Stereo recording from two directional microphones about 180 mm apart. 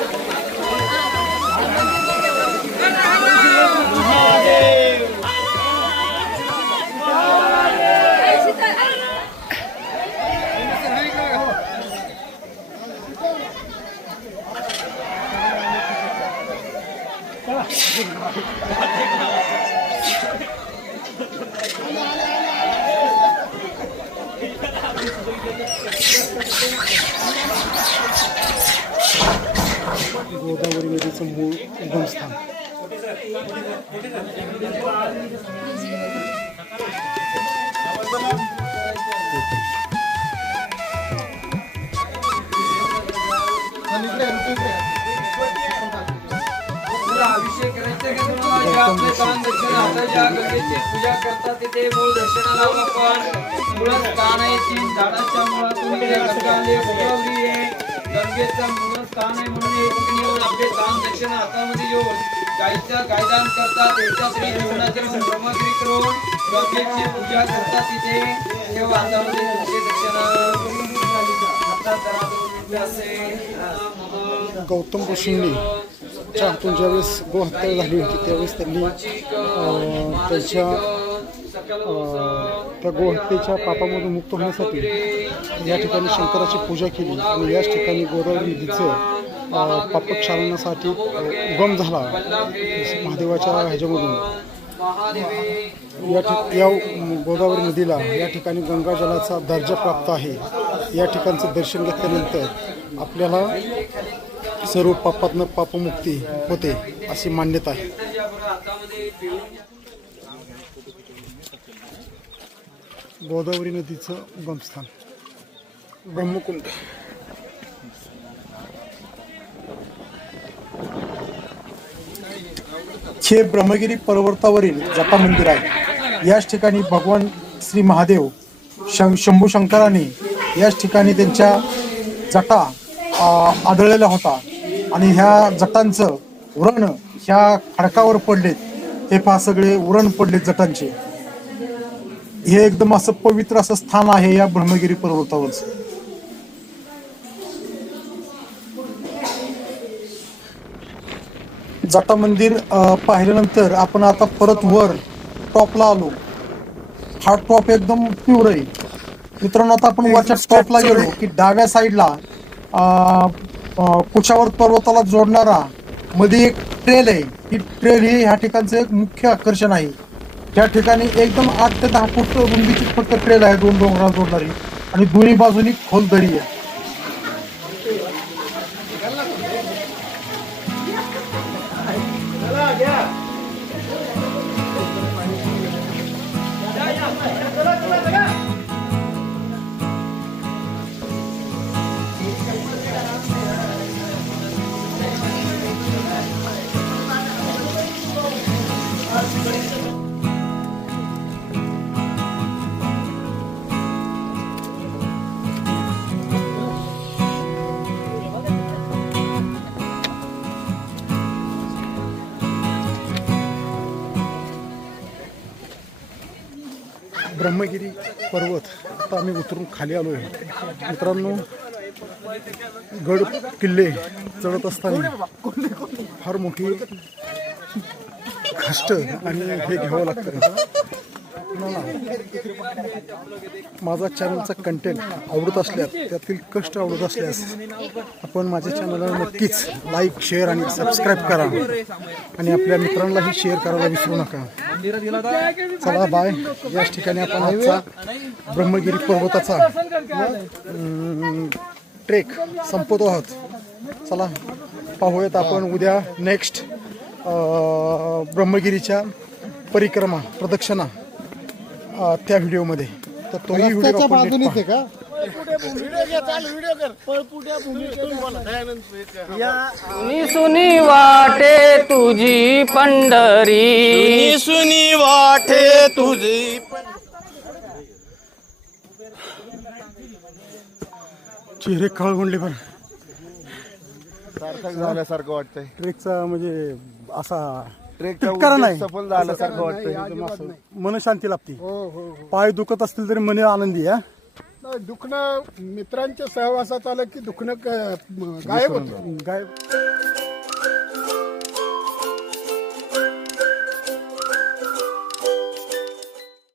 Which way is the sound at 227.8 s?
25° right (ahead or behind).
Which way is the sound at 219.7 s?
5° right (ahead or behind).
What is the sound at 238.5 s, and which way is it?
Speech, 15° right (ahead or behind).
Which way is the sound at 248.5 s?
Centre (ahead or behind).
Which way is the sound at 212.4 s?
10° right (ahead or behind).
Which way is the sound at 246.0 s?
Centre (ahead or behind).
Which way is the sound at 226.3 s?
Centre (ahead or behind).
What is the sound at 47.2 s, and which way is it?
Music, centre (ahead or behind).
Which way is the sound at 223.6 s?
10° right (ahead or behind).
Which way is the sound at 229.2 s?
10° right (ahead or behind).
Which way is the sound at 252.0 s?
Centre (ahead or behind).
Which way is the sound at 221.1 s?
10° left (ahead or behind).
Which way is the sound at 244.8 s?
20° right (ahead or behind).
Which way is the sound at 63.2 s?
Centre (ahead or behind).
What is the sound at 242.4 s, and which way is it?
Speech, 5° right (ahead or behind).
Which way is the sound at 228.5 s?
20° right (ahead or behind).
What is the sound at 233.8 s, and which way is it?
Speech, 10° right (ahead or behind).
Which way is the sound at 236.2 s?
10° right (ahead or behind).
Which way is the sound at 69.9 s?
Centre (ahead or behind).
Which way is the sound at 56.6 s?
Centre (ahead or behind).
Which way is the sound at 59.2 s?
Centre (ahead or behind).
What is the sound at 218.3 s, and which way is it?
Speech, 20° left (ahead or behind).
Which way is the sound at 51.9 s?
Centre (ahead or behind).